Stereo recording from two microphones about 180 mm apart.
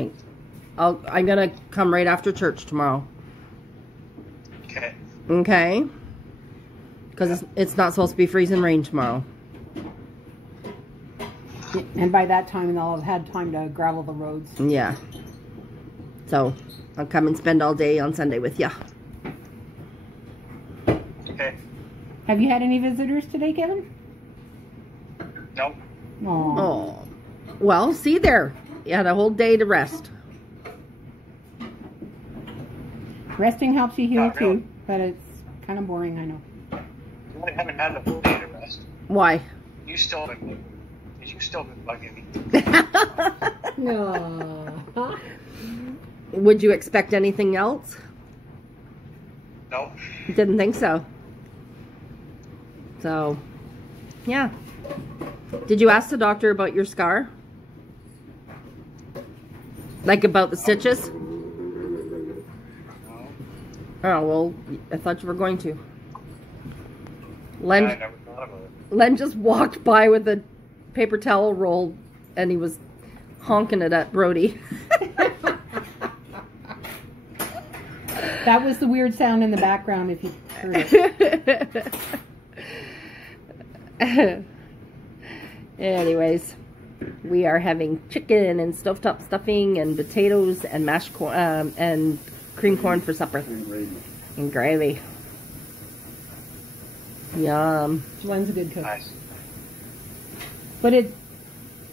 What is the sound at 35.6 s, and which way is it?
A woman's voice, 40° right (ahead or behind).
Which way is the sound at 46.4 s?
5° right (ahead or behind).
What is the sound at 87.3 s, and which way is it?
A woman's voice, 5° left (ahead or behind).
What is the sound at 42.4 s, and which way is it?
Speech, centre (ahead or behind).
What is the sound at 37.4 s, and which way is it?
A man's voice, 15° left (ahead or behind).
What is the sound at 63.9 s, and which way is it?
Speech, centre (ahead or behind).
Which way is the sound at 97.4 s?
Centre (ahead or behind).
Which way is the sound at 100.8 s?
40° right (ahead or behind).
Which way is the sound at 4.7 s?
Centre (ahead or behind).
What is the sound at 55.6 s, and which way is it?
Speech, 5° right (ahead or behind).